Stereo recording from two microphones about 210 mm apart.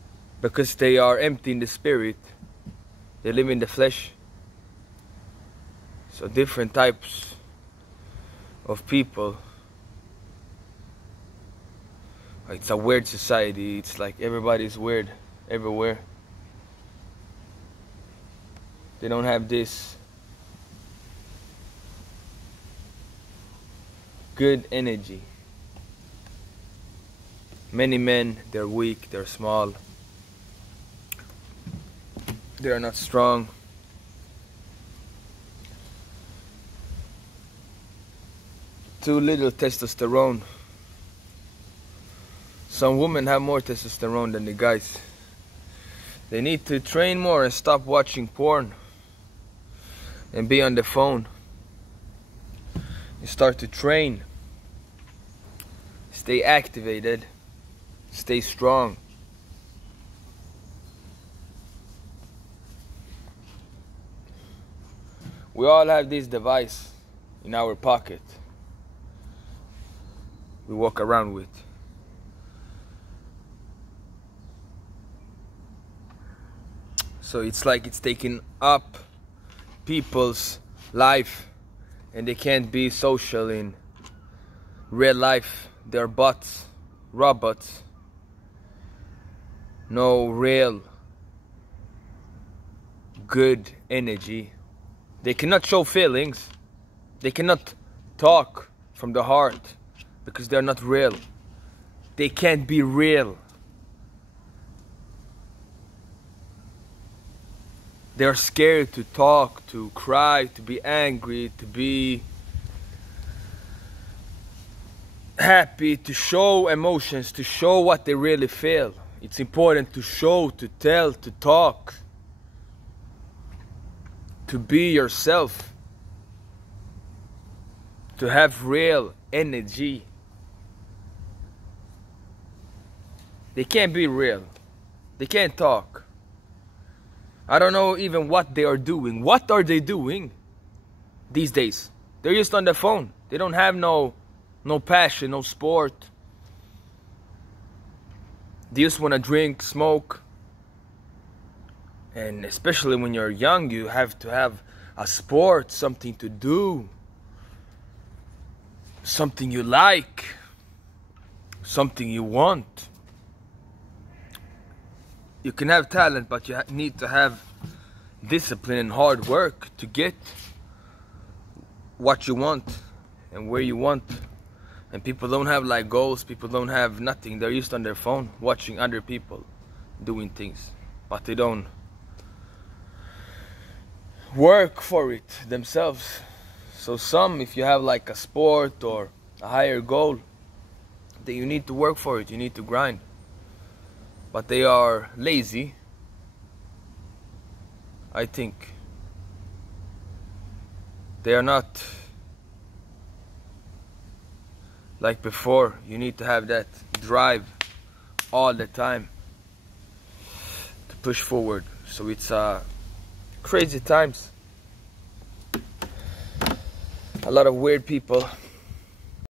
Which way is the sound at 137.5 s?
Centre (ahead or behind).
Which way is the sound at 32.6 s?
Centre (ahead or behind).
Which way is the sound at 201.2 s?
Centre (ahead or behind).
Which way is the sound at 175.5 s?
Centre (ahead or behind).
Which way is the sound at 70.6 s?
Centre (ahead or behind).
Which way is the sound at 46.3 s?
5° left (ahead or behind).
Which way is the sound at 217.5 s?
5° left (ahead or behind).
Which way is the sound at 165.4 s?
Centre (ahead or behind).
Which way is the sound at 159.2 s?
5° left (ahead or behind).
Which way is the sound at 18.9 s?
10° left (ahead or behind).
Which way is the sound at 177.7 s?
10° left (ahead or behind).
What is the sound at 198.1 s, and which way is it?
Speech, centre (ahead or behind).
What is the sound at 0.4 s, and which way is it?
Speech, 5° left (ahead or behind).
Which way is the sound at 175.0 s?
Centre (ahead or behind).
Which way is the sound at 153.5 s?
5° left (ahead or behind).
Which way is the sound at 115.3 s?
10° left (ahead or behind).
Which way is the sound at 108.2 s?
5° left (ahead or behind).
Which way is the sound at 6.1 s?
5° left (ahead or behind).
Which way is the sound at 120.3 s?
10° left (ahead or behind).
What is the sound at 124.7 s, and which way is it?
Speech, 5° left (ahead or behind).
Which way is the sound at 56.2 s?
5° left (ahead or behind).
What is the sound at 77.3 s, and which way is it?
A man's voice, 5° left (ahead or behind).